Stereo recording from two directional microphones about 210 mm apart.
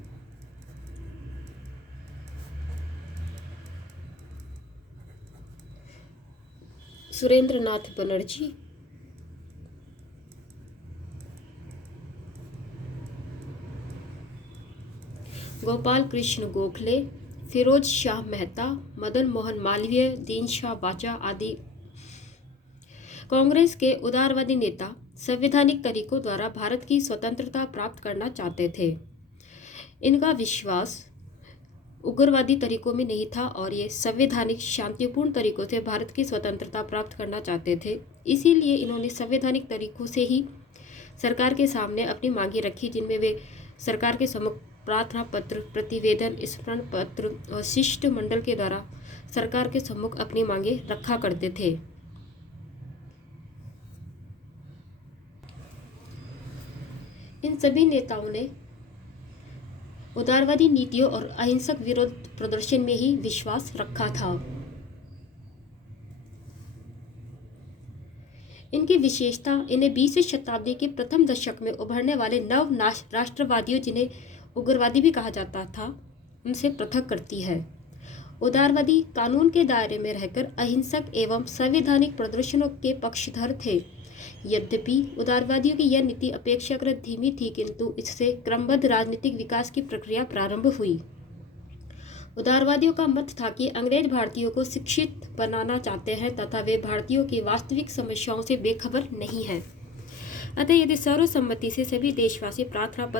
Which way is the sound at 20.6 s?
30° left (ahead or behind).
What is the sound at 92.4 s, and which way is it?
Speech, 30° left (ahead or behind).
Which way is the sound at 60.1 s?
35° left (ahead or behind).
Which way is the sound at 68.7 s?
35° left (ahead or behind).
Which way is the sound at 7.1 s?
30° left (ahead or behind).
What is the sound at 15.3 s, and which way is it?
A woman's voice, 30° left (ahead or behind).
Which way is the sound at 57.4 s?
35° left (ahead or behind).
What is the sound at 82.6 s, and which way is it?
Speech, 35° left (ahead or behind).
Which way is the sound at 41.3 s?
35° left (ahead or behind).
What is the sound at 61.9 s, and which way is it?
Speech, 35° left (ahead or behind).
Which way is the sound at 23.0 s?
35° left (ahead or behind).